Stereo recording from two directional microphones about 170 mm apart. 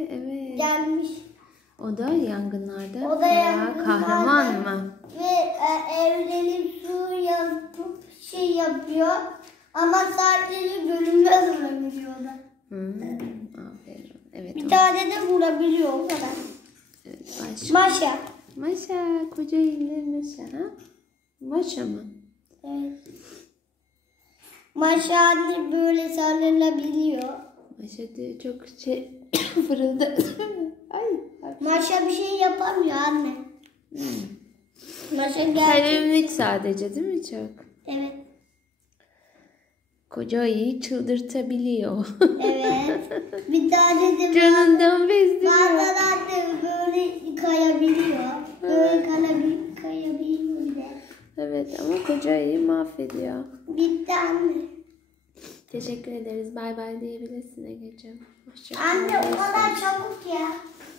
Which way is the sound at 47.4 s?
40° right (ahead or behind).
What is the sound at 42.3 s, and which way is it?
Speech, 35° right (ahead or behind).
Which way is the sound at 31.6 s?
40° right (ahead or behind).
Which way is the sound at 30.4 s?
40° left (ahead or behind).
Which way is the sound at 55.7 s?
10° left (ahead or behind).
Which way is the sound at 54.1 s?
40° right (ahead or behind).